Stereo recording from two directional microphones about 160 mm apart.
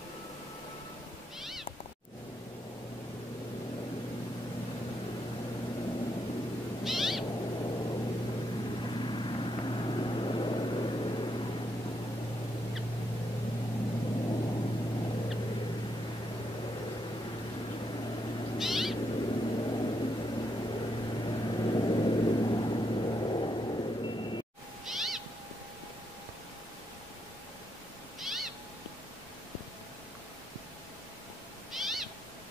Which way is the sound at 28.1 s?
Centre (ahead or behind).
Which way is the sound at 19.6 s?
30° left (ahead or behind).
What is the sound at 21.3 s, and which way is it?
Vehicle, 30° left (ahead or behind).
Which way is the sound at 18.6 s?
Centre (ahead or behind).